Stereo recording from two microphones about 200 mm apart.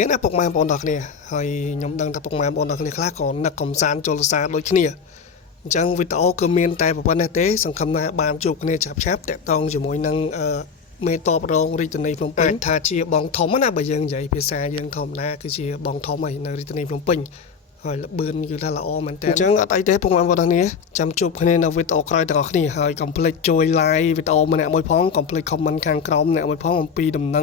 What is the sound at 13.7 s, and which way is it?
Speech, 35° left (ahead or behind).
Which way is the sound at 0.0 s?
35° left (ahead or behind).